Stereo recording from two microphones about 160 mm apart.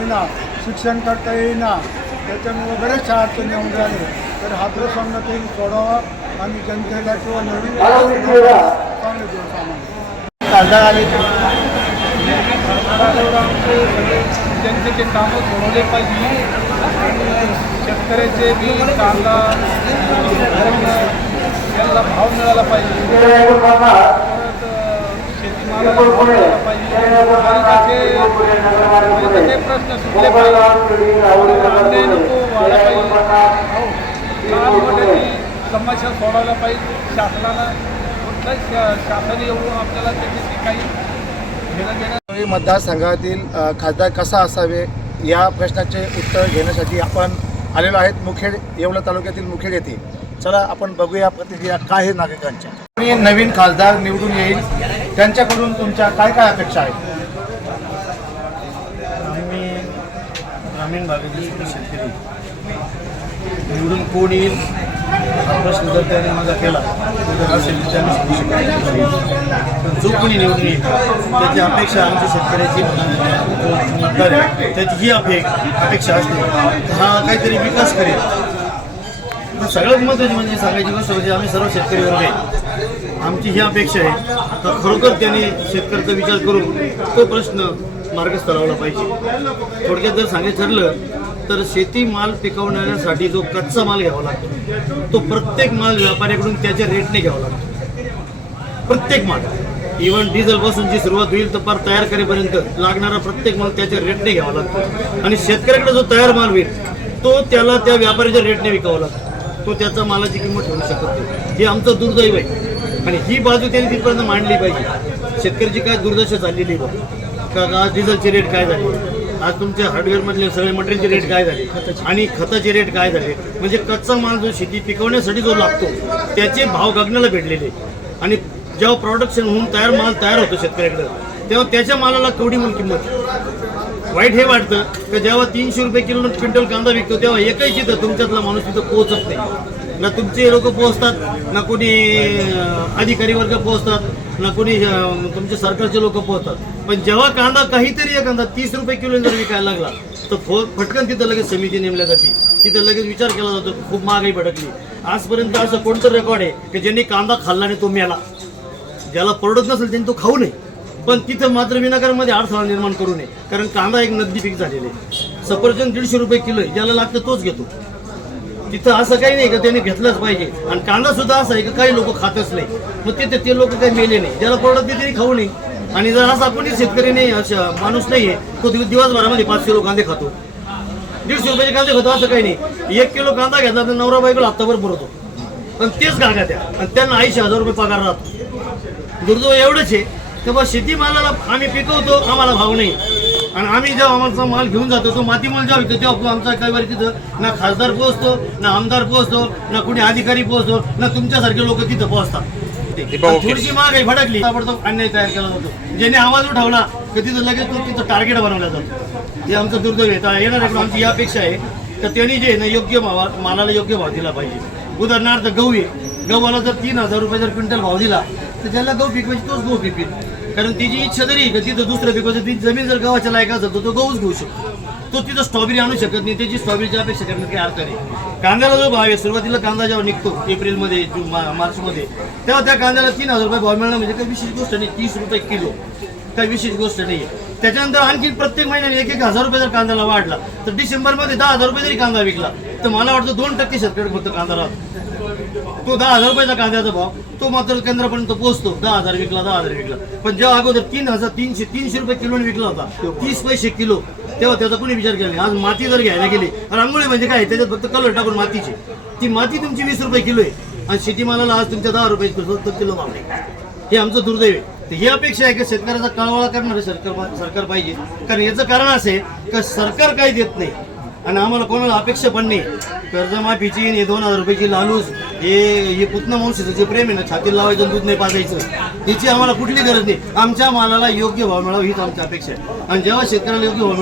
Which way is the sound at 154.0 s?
10° left (ahead or behind).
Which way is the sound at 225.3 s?
15° left (ahead or behind).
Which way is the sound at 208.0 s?
15° left (ahead or behind).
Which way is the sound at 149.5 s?
10° left (ahead or behind).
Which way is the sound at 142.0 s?
10° left (ahead or behind).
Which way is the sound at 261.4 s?
20° left (ahead or behind).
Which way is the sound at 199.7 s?
15° left (ahead or behind).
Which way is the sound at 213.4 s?
15° left (ahead or behind).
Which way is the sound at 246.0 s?
15° left (ahead or behind).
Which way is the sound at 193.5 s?
10° left (ahead or behind).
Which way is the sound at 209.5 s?
20° left (ahead or behind).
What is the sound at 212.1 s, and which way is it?
A man's voice, 20° left (ahead or behind).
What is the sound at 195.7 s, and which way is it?
A man's voice, 10° left (ahead or behind).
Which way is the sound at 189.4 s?
10° left (ahead or behind).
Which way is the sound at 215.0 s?
15° left (ahead or behind).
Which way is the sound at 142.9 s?
10° left (ahead or behind).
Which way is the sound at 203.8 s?
15° left (ahead or behind).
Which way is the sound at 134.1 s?
10° left (ahead or behind).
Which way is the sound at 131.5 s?
10° left (ahead or behind).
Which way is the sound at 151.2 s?
10° left (ahead or behind).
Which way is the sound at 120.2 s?
10° left (ahead or behind).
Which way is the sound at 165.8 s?
15° left (ahead or behind).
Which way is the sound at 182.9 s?
15° left (ahead or behind).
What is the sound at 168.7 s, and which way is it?
Speech, 10° left (ahead or behind).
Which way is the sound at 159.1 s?
10° left (ahead or behind).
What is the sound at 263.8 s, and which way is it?
A man's voice, 15° left (ahead or behind).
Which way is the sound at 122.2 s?
10° left (ahead or behind).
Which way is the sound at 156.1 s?
10° left (ahead or behind).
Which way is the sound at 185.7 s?
10° left (ahead or behind).